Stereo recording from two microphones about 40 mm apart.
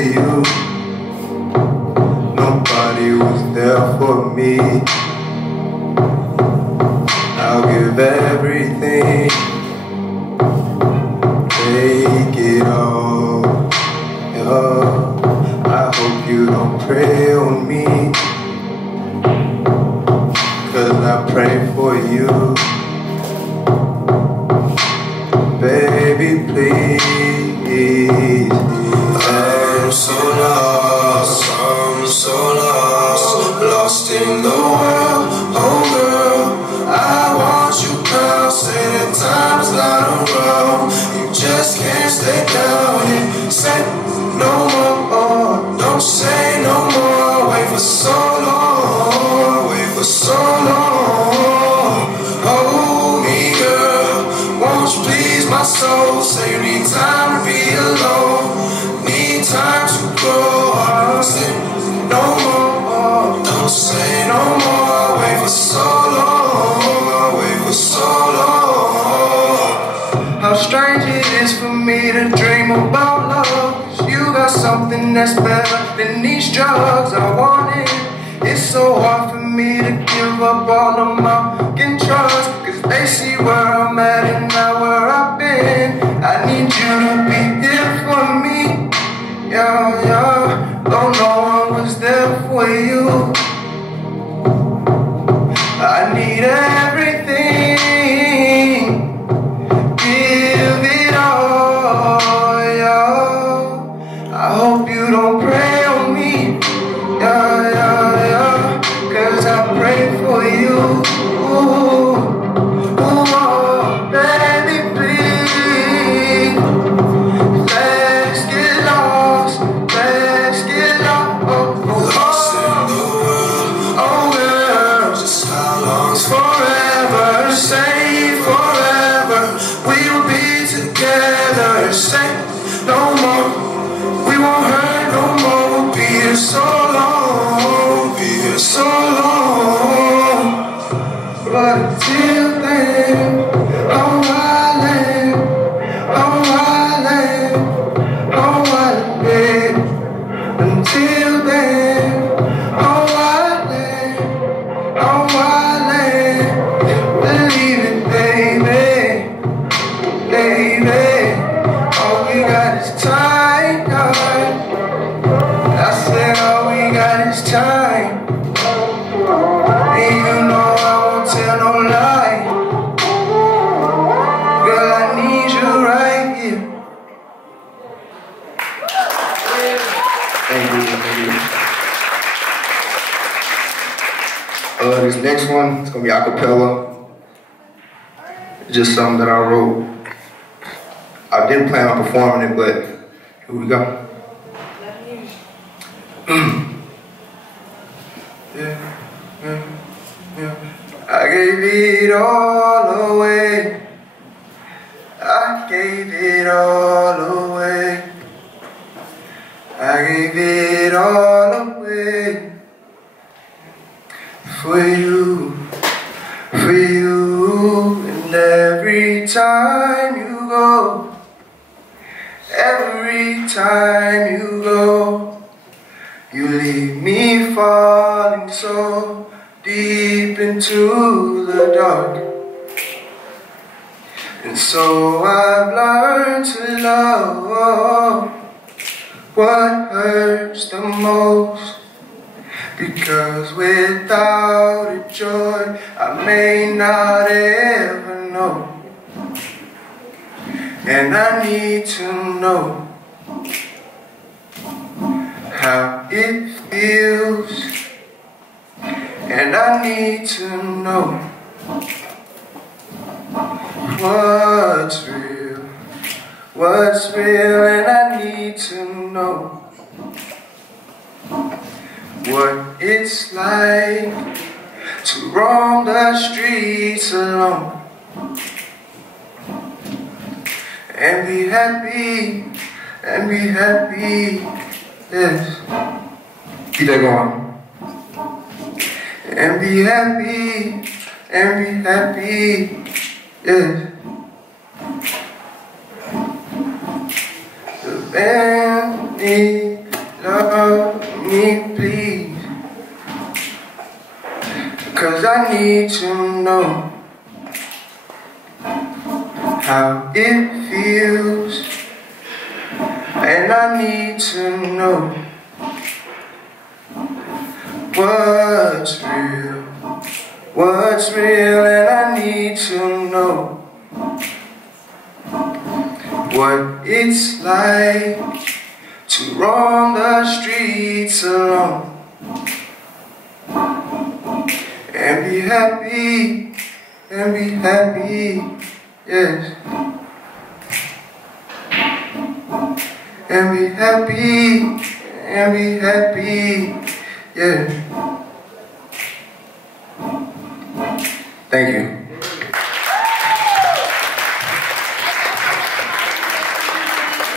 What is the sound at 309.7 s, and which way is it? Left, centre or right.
Music, right.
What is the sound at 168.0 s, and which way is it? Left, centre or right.
Speech, right.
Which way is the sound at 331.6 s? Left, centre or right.
Right.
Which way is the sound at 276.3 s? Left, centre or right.
Centre.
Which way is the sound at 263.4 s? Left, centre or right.
Right.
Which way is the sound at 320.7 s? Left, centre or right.
Centre.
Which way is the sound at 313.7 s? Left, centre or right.
Right.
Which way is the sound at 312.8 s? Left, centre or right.
Right.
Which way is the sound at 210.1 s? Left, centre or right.
Centre.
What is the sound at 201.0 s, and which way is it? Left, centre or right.
Male singing, centre.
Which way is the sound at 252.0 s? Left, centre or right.
Right.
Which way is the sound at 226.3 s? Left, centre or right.
Centre.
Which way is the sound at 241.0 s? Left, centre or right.
Right.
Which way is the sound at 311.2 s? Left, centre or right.
Centre.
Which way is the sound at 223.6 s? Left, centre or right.
Centre.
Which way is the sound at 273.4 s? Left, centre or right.
Centre.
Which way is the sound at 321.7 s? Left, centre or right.
Right.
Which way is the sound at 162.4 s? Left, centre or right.
Centre.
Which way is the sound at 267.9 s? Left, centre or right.
Centre.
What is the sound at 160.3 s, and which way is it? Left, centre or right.
Music, centre.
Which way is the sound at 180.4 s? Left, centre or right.
Right.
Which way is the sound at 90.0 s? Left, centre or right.
Centre.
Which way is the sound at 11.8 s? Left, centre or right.
Centre.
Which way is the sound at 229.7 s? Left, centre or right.
Centre.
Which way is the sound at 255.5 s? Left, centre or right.
Centre.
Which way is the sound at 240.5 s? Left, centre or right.
Centre.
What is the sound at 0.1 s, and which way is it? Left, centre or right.
Music, centre.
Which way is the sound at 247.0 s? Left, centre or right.
Centre.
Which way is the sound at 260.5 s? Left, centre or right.
Right.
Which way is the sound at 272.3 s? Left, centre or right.
Right.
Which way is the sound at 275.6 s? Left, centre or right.
Centre.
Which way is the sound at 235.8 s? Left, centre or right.
Centre.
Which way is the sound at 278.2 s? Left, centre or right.
Right.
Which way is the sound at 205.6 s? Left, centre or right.
Centre.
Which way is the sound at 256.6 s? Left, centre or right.
Centre.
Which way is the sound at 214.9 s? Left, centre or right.
Right.